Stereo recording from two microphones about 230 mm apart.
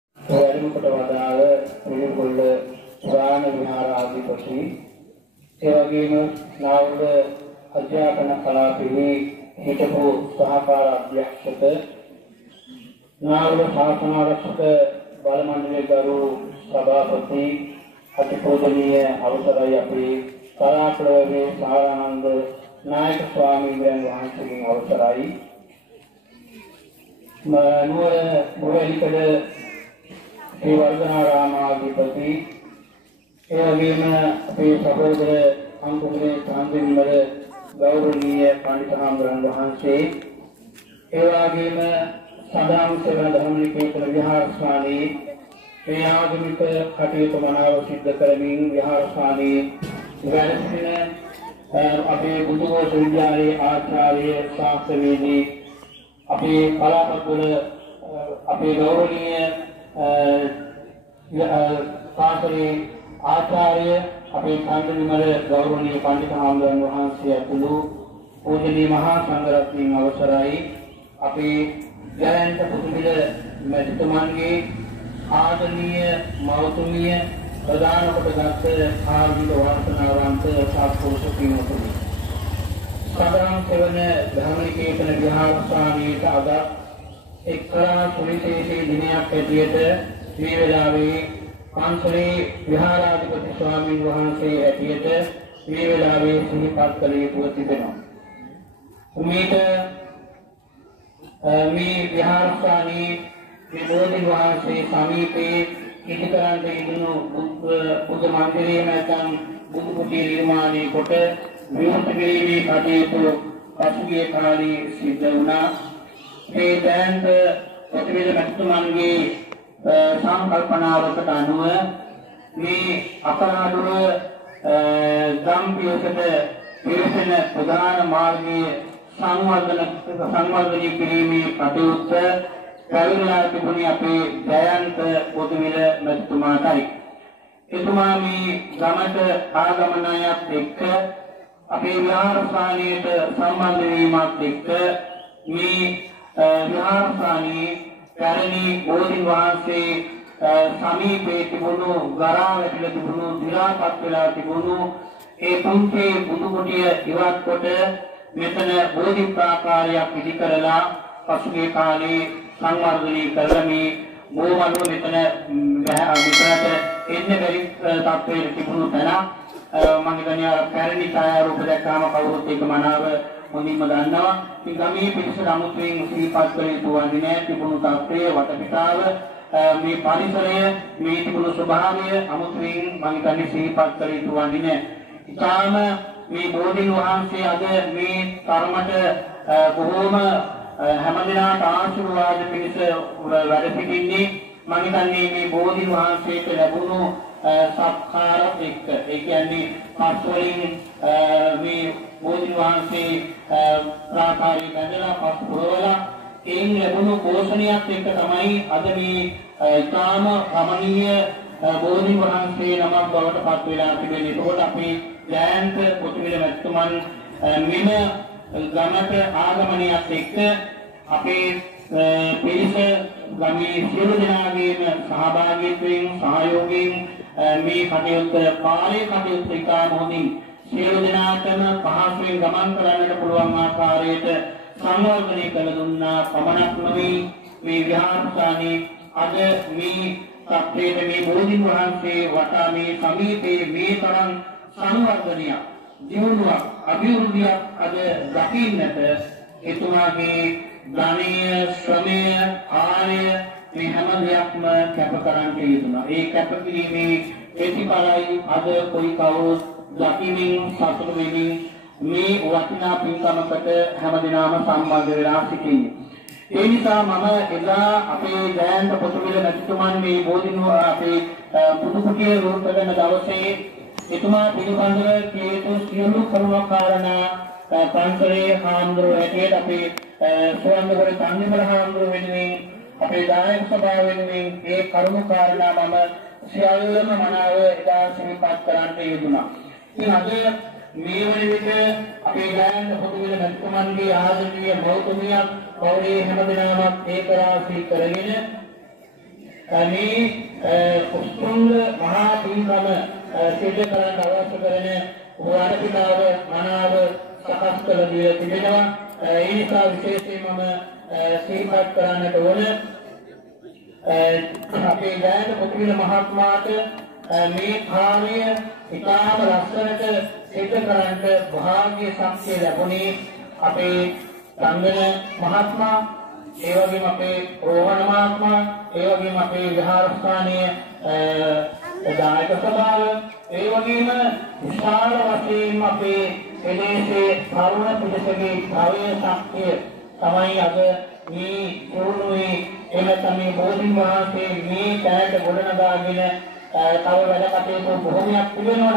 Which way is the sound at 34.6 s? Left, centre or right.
Right.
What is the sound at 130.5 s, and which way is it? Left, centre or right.
A man's voice, centre.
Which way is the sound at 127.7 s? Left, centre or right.
Centre.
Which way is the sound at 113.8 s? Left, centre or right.
Right.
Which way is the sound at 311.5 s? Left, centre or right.
Right.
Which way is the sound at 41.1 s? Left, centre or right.
Right.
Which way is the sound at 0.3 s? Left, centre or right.
Right.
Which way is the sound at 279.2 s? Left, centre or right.
Right.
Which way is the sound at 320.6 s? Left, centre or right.
Right.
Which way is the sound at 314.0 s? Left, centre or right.
Right.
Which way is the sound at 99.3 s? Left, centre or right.
Right.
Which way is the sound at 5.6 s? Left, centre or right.
Right.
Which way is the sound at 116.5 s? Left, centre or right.
Right.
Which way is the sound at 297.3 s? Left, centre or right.
Right.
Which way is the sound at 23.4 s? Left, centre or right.
Right.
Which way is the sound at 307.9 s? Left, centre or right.
Right.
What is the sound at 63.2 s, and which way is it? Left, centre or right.
Speech, right.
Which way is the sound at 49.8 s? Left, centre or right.
Right.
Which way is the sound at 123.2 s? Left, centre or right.
Centre.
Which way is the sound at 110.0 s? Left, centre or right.
Right.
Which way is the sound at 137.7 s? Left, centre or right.
Centre.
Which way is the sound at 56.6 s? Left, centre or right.
Right.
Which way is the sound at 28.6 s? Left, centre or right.
Right.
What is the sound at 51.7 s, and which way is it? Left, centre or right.
A man's voice, right.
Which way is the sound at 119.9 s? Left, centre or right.
Centre.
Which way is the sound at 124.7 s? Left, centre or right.
Centre.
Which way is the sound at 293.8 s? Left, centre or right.
Right.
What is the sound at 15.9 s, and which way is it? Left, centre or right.
Speech, right.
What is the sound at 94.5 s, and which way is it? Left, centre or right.
Speech, right.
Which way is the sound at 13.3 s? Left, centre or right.
Right.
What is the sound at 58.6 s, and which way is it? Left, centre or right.
Speech, right.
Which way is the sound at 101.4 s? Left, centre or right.
Right.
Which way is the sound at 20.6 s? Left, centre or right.
Right.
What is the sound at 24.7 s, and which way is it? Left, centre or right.
Speech, right.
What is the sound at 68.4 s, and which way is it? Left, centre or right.
A man's voice, right.